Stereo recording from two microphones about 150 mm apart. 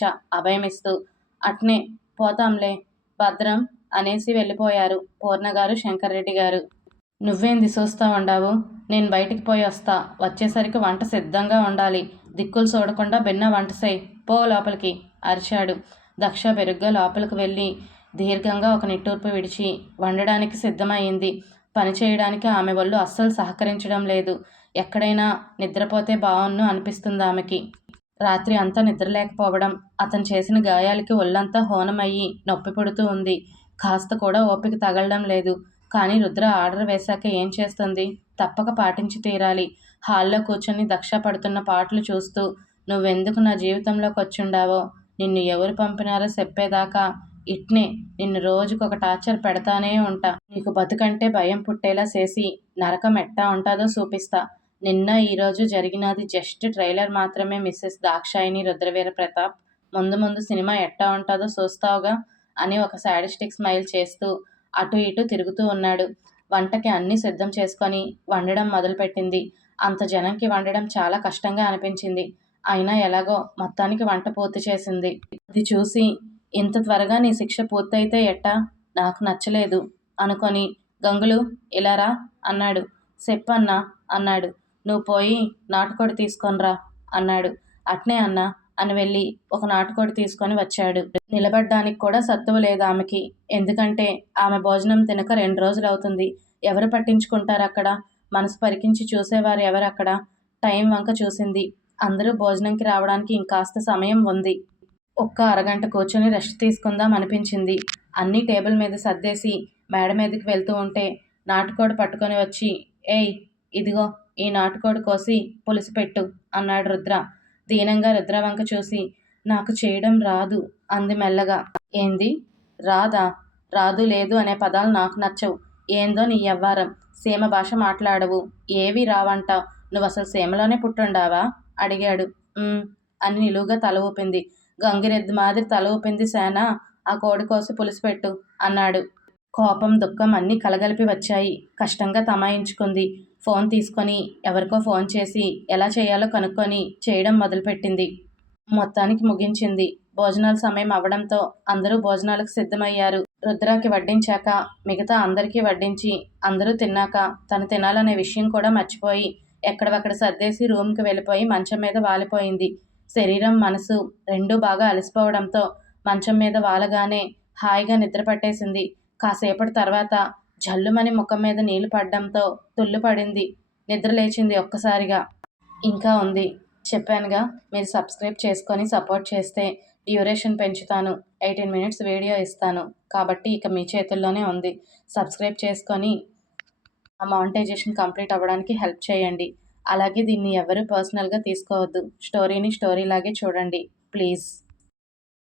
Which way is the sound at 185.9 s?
5° left (ahead or behind).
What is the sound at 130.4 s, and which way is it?
Speech, 15° left (ahead or behind).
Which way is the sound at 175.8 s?
15° left (ahead or behind).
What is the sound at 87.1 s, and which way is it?
Speech, 10° left (ahead or behind).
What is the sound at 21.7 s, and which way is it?
A woman's voice, 10° left (ahead or behind).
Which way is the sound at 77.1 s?
15° left (ahead or behind).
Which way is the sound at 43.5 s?
10° left (ahead or behind).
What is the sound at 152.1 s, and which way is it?
A woman's voice, 15° left (ahead or behind).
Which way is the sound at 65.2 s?
15° left (ahead or behind).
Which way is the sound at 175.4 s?
Centre (ahead or behind).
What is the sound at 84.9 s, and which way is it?
A woman's voice, 10° left (ahead or behind).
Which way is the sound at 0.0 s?
15° left (ahead or behind).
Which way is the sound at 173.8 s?
15° left (ahead or behind).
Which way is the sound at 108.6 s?
15° left (ahead or behind).